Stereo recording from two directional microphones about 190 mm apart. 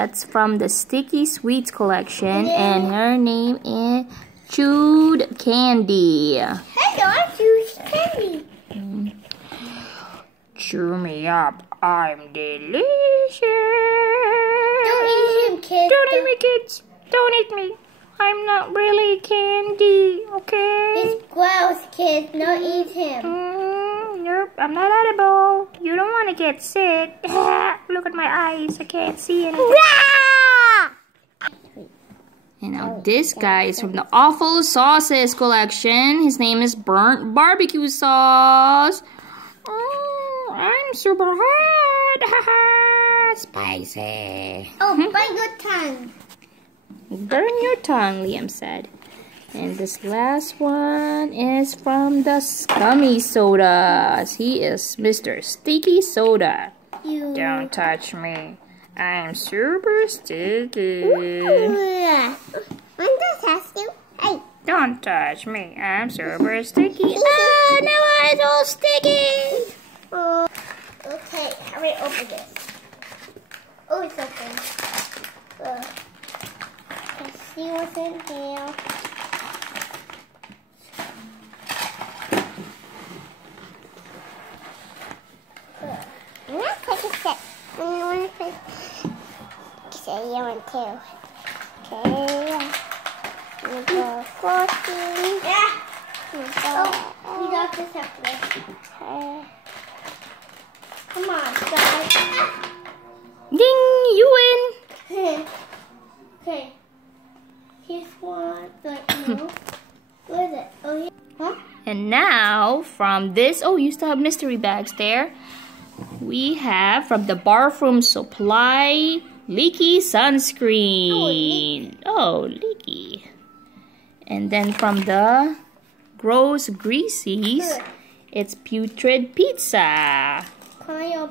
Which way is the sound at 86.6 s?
Centre (ahead or behind).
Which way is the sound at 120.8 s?
30° left (ahead or behind).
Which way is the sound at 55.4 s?
10° left (ahead or behind).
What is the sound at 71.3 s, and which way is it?
A child's voice, 15° left (ahead or behind).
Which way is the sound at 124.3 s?
5° right (ahead or behind).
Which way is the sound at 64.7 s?
Centre (ahead or behind).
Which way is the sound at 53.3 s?
15° right (ahead or behind).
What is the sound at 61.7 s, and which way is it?
Speech, 30° left (ahead or behind).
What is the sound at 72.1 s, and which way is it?
Speech, 55° right (ahead or behind).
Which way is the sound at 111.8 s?
5° left (ahead or behind).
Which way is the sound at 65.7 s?
Centre (ahead or behind).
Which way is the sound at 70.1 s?
30° left (ahead or behind).